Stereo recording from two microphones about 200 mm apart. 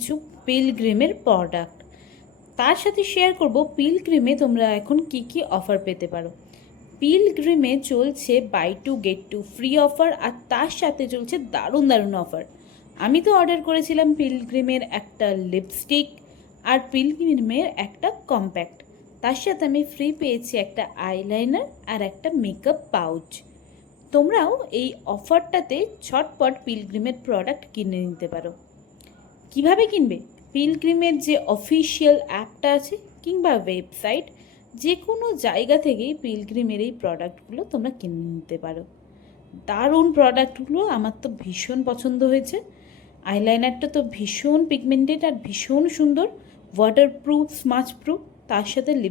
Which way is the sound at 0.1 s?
45° left (ahead or behind).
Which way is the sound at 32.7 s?
45° left (ahead or behind).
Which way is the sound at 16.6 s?
50° left (ahead or behind).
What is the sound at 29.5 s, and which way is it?
A woman's voice, 45° left (ahead or behind).